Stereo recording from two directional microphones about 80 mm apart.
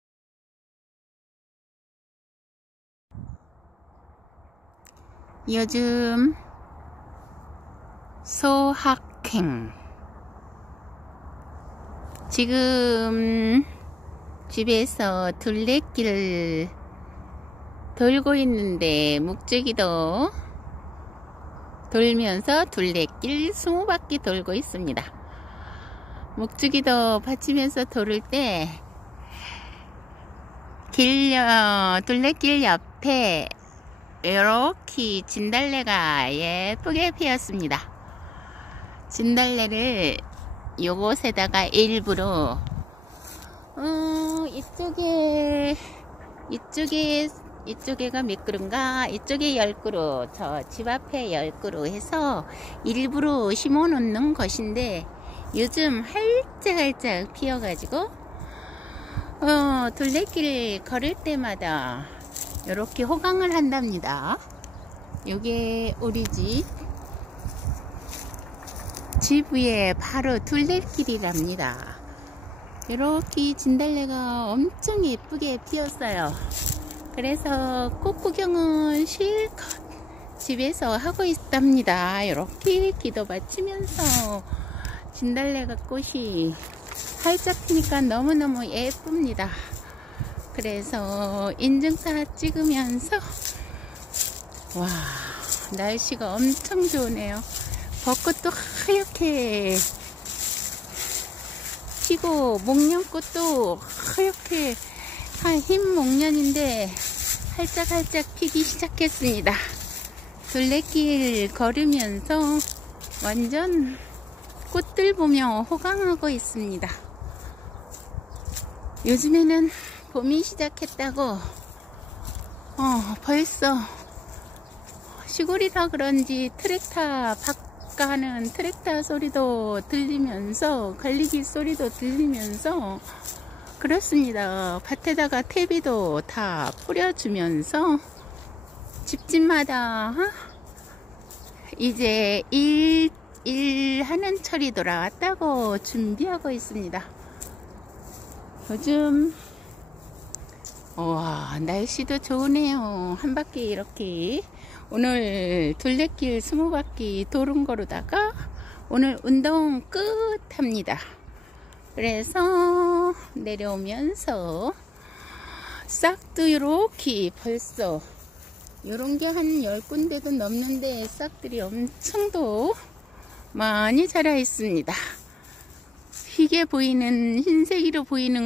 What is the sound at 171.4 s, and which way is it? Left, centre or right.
Speech, right.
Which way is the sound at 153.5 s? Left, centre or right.
Centre.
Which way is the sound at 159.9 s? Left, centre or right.
Centre.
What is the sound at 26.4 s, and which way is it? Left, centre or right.
Speech, right.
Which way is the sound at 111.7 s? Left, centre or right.
Centre.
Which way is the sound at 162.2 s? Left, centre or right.
Centre.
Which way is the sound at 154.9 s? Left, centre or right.
Centre.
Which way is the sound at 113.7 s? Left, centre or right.
Right.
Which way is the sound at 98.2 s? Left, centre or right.
Centre.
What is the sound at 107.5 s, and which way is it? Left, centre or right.
Speech, centre.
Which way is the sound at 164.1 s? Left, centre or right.
Centre.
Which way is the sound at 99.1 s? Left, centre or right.
Left.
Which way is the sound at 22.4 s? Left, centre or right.
Centre.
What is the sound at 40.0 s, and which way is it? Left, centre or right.
Speech, centre.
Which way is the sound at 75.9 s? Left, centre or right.
Right.